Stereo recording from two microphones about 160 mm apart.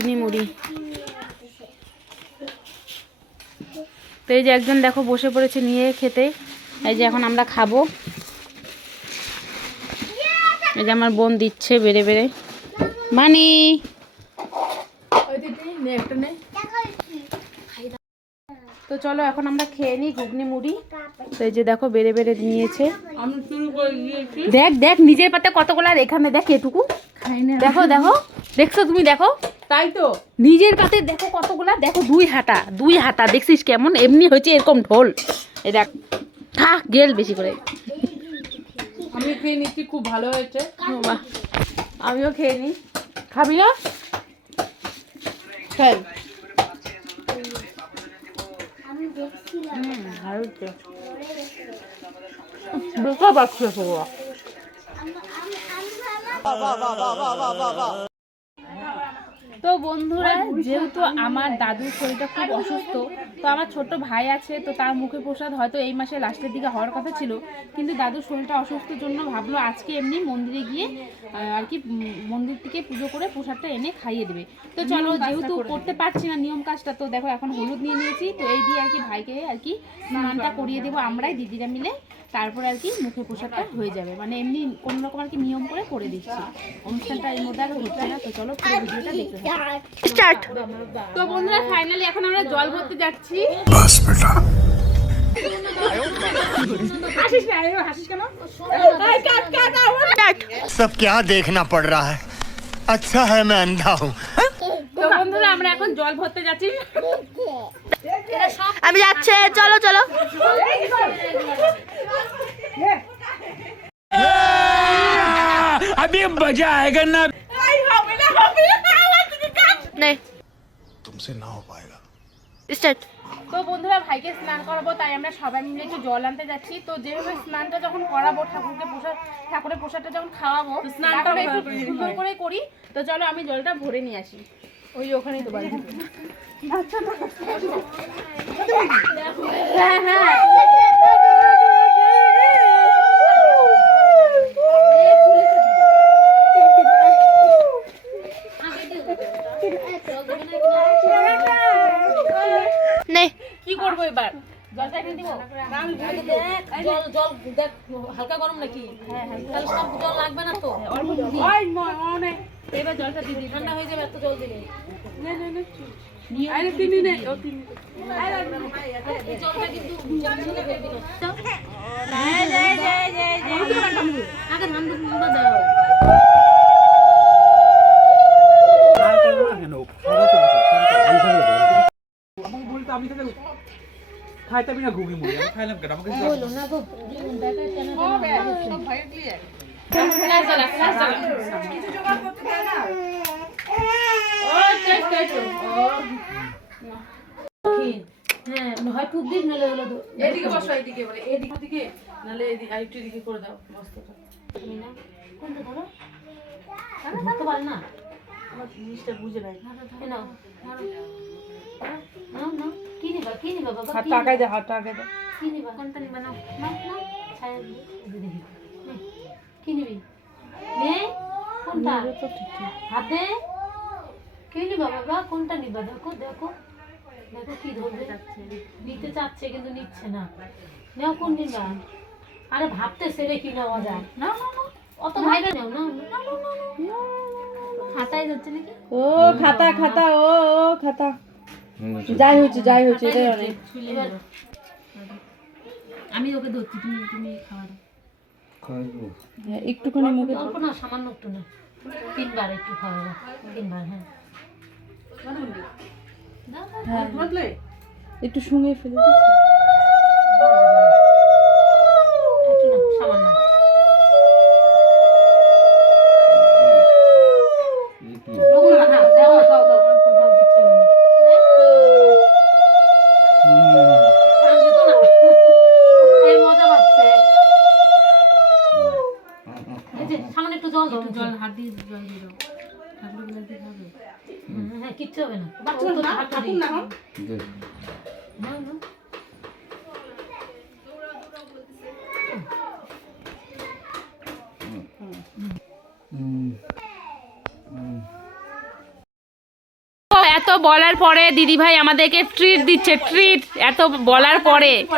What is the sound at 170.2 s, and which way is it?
Speech, 70° left (ahead or behind).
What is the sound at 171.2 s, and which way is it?
Speech, 15° left (ahead or behind).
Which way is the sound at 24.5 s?
20° left (ahead or behind).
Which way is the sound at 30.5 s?
55° left (ahead or behind).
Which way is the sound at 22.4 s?
Centre (ahead or behind).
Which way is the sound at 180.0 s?
15° left (ahead or behind).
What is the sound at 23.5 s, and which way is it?
Speech, 40° right (ahead or behind).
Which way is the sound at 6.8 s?
30° left (ahead or behind).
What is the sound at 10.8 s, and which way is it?
Fowl, 25° left (ahead or behind).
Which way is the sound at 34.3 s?
35° left (ahead or behind).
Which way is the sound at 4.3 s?
Centre (ahead or behind).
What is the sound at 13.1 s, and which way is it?
Speech, 50° left (ahead or behind).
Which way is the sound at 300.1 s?
Centre (ahead or behind).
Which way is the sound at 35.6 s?
5° left (ahead or behind).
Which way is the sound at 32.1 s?
15° left (ahead or behind).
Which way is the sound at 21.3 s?
Centre (ahead or behind).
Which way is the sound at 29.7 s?
25° left (ahead or behind).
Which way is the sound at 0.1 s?
5° left (ahead or behind).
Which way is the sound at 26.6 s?
5° left (ahead or behind).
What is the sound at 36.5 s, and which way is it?
A woman's voice, 25° left (ahead or behind).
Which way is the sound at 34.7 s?
15° left (ahead or behind).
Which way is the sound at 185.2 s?
90° left.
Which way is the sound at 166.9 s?
5° left (ahead or behind).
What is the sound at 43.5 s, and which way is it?
Speech, 35° right (ahead or behind).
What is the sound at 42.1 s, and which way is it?
A woman's voice, 5° left (ahead or behind).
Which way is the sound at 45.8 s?
45° right (ahead or behind).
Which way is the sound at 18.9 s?
Centre (ahead or behind).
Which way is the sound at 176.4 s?
40° left (ahead or behind).